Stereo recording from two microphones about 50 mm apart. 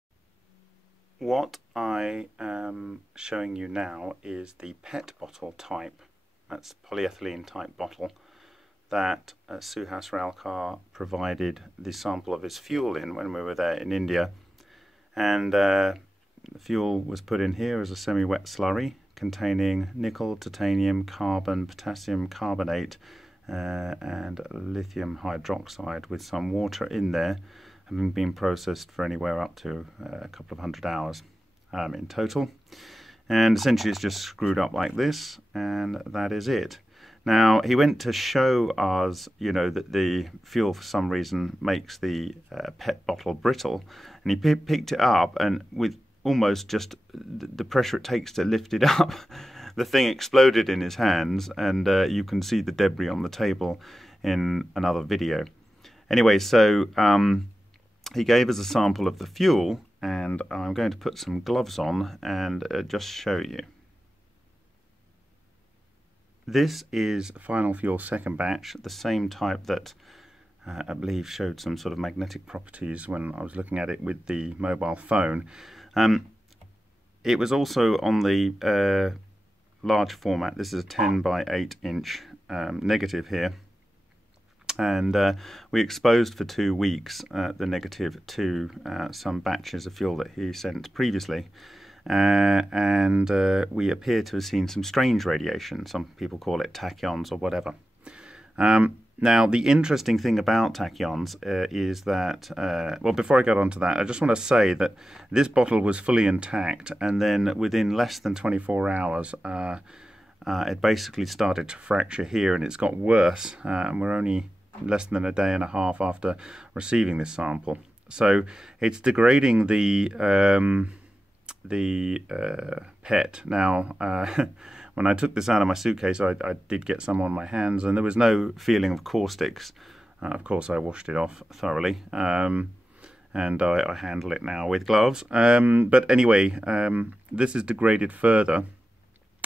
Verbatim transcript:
What I am showing you now is the P E T bottle type, that's polyethylene type bottle, that uh, Suhas Ralkar provided the sample of his fuel in when we were there in India. And uh, the fuel was put in here as a semi-wet slurry containing nickel, titanium, carbon, potassium carbonate uh, and lithium hydroxide with some water in there, having been processed for anywhere up to uh, a couple of hundred hours um, in total. And essentially it's just screwed up like this, and that is it. Now, he went to show us, you know, that the fuel for some reason makes the uh, P E T bottle brittle, and he p picked it up, and with almost just the pressure it takes to lift it up, the thing exploded in his hands, and uh, you can see the debris on the table in another video. Anyway, so um, he gave us a sample of the fuel, and I'm going to put some gloves on and uh, just show you. This is Final Fuel second batch, the same type that uh, I believe showed some sort of magnetic properties when I was looking at it with the mobile phone. Um, it was also on the uh, large format. This is a ten by eight inch um, negative here. And uh, we exposed for two weeks uh, the negative to uh, some batches of fuel that he sent previously. Uh, and uh, we appear to have seen some strange radiation. Some people call it tachyons or whatever. Um, now, the interesting thing about tachyons uh, is that, uh, well, before I get on to that, I just want to say that this bottle was fully intact, and then within less than twenty-four hours, uh, uh, it basically started to fracture here, and it's got worse, uh, and we're only less than a day and a half after receiving this sample. So it's degrading the um, the uh, P E T. Now, uh, when I took this out of my suitcase, I, I did get some on my hands, and there was no feeling of caustics. Uh, of course, I washed it off thoroughly, um, and I, I handle it now with gloves. Um, but anyway, um, this is degraded further,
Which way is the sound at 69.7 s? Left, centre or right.
Centre.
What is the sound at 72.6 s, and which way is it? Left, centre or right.
Speech, right.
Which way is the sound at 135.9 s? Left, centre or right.
Centre.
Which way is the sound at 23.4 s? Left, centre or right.
Centre.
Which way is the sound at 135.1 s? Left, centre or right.
Centre.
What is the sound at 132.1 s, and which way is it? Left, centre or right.
Speech, centre.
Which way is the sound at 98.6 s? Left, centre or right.
Centre.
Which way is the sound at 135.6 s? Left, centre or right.
Right.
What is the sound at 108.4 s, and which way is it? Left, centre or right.
Speech, right.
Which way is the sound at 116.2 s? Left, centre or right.
Centre.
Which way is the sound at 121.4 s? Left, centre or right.
Centre.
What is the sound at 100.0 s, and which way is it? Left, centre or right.
Speech, centre.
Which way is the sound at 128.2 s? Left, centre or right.
Centre.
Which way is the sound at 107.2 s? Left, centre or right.
Centre.